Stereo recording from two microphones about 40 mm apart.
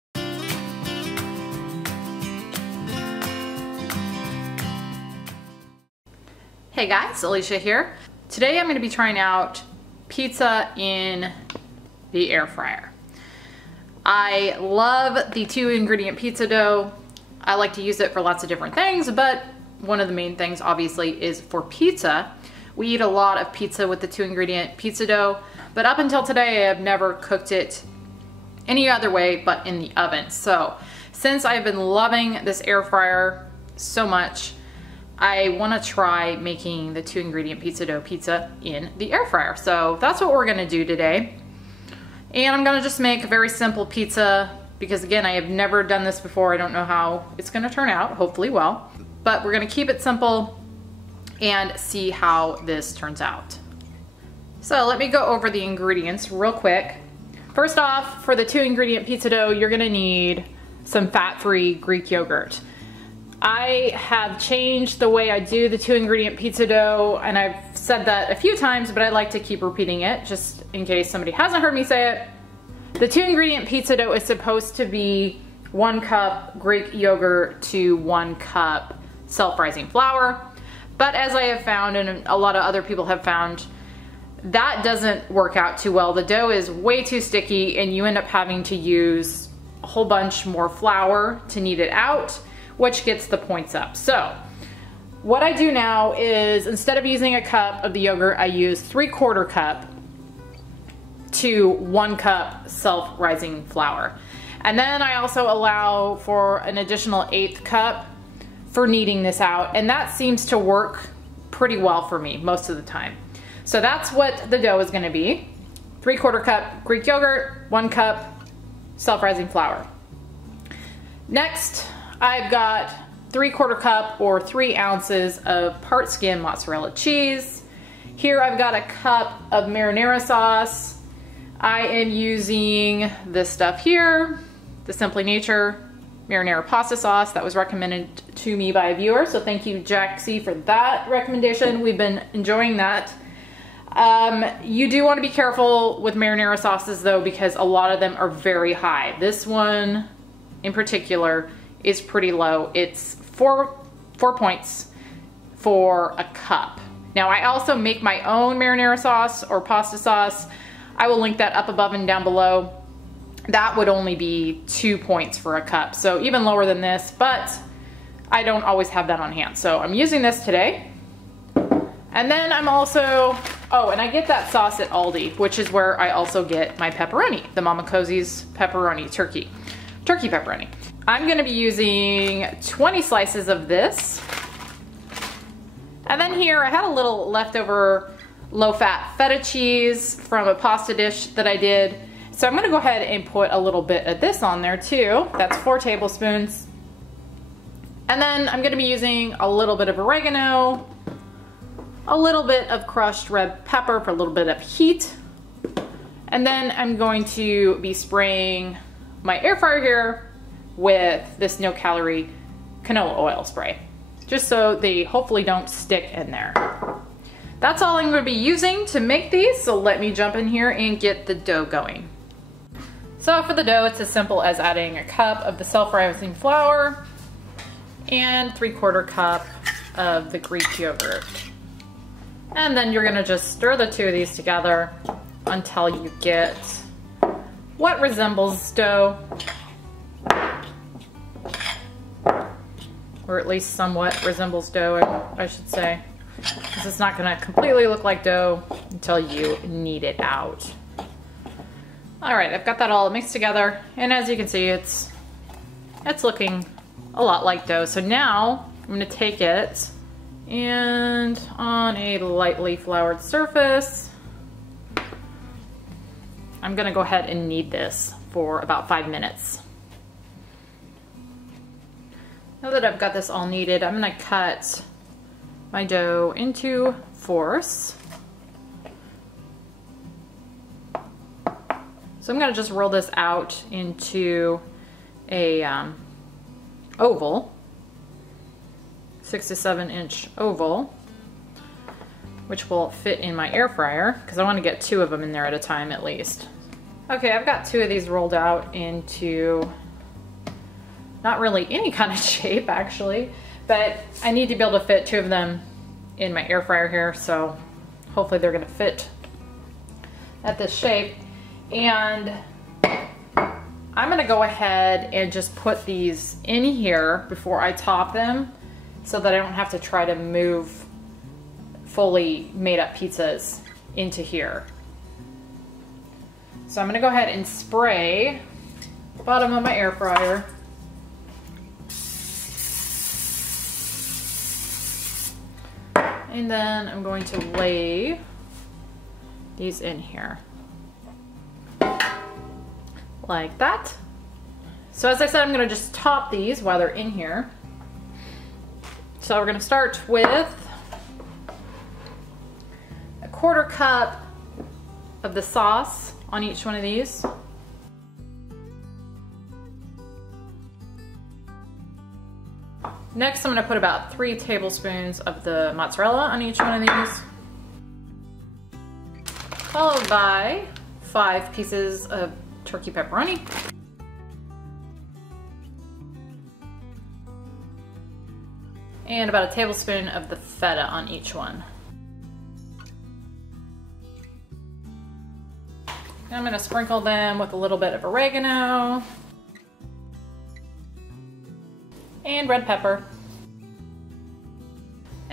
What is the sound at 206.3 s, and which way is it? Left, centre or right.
Speech, left.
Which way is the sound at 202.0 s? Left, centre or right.
Left.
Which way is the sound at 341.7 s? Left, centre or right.
Left.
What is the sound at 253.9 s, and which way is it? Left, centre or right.
A woman's voice, left.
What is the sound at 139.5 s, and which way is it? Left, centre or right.
A woman's voice, left.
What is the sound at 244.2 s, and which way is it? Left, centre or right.
Cutlery, left.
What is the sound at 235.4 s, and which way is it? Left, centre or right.
A woman's voice, left.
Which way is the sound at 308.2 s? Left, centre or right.
Left.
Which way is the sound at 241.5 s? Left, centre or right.
Centre.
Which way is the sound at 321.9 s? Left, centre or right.
Left.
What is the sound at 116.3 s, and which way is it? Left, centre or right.
A woman's voice, left.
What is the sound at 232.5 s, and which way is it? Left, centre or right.
A woman's voice, left.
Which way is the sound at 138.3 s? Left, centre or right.
Left.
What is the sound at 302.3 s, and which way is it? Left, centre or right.
A woman's voice, left.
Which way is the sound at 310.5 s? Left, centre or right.
Left.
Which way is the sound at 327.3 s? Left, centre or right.
Left.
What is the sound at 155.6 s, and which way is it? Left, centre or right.
A woman's voice, left.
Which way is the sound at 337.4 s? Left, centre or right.
Left.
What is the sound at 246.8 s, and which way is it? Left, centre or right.
Cutlery, left.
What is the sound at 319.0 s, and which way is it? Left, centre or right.
Speech, left.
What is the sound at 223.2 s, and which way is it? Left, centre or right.
A woman's voice, right.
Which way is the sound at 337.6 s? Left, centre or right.
Left.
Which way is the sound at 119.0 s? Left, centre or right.
Left.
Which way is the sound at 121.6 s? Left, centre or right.
Left.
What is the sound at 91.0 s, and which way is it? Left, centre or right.
A woman's voice, left.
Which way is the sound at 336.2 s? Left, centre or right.
Left.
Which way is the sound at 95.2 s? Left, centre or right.
Left.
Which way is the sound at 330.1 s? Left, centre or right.
Left.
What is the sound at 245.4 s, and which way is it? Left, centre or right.
A woman's voice, left.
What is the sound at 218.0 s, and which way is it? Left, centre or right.
A woman's voice, left.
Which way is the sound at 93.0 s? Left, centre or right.
Left.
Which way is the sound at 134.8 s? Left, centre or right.
Centre.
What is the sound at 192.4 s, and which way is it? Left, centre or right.
Speech, left.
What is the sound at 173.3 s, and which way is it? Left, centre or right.
Speech, left.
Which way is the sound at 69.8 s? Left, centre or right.
Left.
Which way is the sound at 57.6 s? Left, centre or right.
Left.